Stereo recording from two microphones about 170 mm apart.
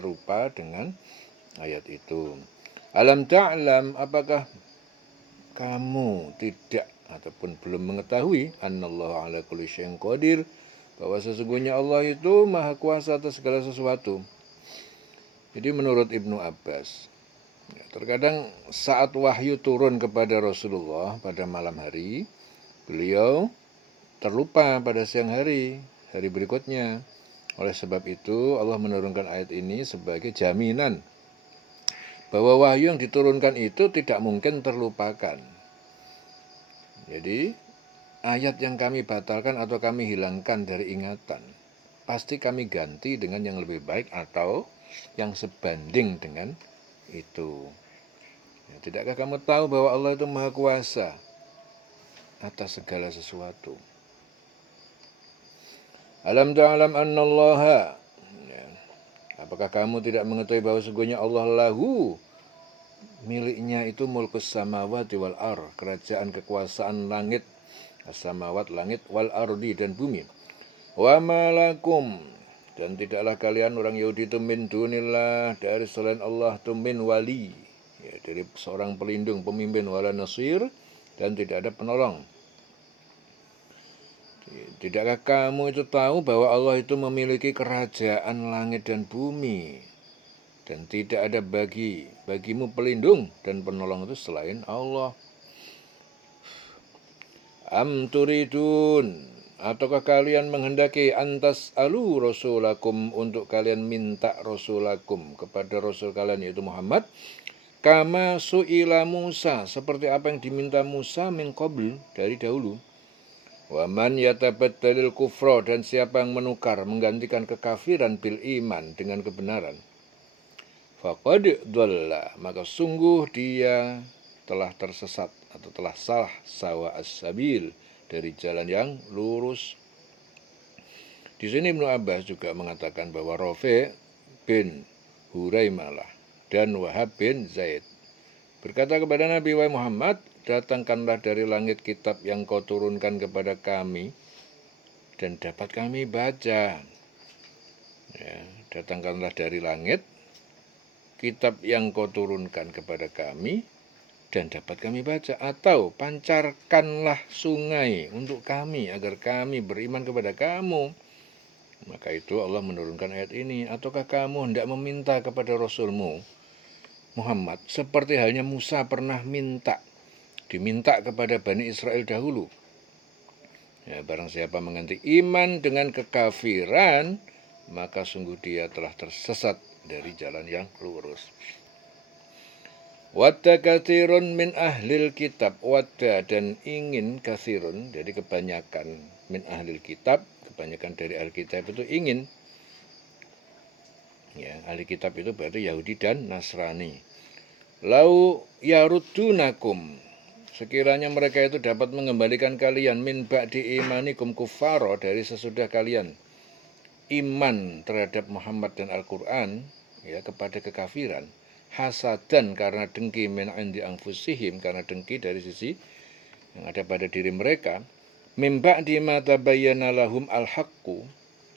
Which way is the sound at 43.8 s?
45° right (ahead or behind).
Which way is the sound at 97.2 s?
35° right (ahead or behind).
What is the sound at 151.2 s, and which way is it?
Speech, 40° right (ahead or behind).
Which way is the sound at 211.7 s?
35° right (ahead or behind).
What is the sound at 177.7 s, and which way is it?
Speech, 35° right (ahead or behind).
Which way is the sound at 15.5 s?
30° right (ahead or behind).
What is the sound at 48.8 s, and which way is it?
Speech, 35° right (ahead or behind).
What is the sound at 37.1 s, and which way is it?
Speech, 30° right (ahead or behind).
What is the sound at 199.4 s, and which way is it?
Speech, 35° right (ahead or behind).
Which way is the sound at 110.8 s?
35° right (ahead or behind).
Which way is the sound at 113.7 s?
35° right (ahead or behind).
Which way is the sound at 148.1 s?
45° right (ahead or behind).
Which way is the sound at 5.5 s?
30° right (ahead or behind).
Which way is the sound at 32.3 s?
30° right (ahead or behind).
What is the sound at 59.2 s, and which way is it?
Speech, 35° right (ahead or behind).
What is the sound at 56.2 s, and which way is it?
Speech, 35° right (ahead or behind).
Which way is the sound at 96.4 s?
30° right (ahead or behind).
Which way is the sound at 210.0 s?
45° right (ahead or behind).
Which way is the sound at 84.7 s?
35° right (ahead or behind).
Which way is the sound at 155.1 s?
40° right (ahead or behind).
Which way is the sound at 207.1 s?
40° right (ahead or behind).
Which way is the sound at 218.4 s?
35° right (ahead or behind).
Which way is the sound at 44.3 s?
40° right (ahead or behind).